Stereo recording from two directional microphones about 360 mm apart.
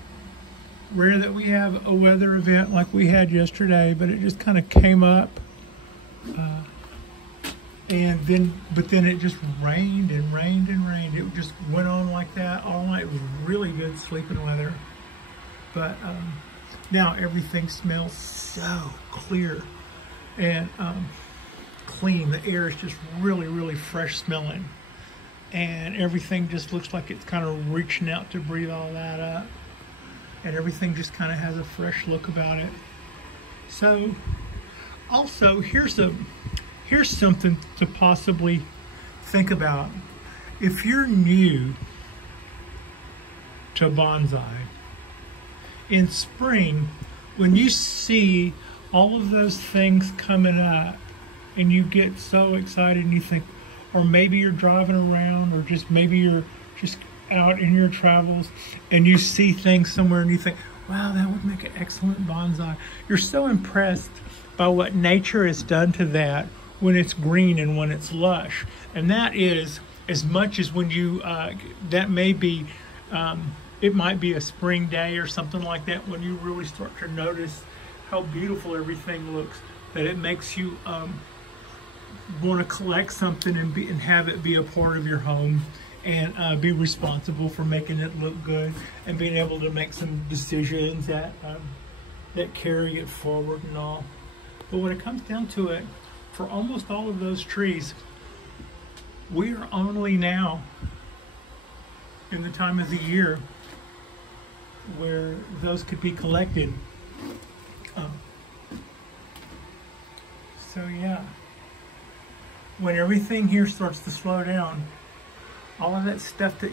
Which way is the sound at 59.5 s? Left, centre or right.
Centre.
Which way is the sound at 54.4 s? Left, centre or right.
Right.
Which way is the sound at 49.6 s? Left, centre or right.
Centre.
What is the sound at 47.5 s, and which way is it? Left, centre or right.
Speech, centre.